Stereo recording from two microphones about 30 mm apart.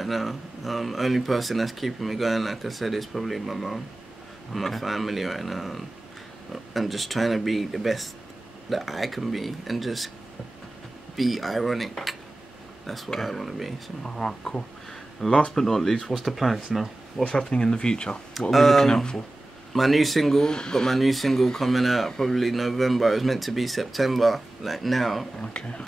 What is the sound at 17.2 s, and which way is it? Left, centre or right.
Speech, left.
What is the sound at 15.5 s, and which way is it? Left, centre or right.
Speech, centre.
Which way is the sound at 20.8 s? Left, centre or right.
Centre.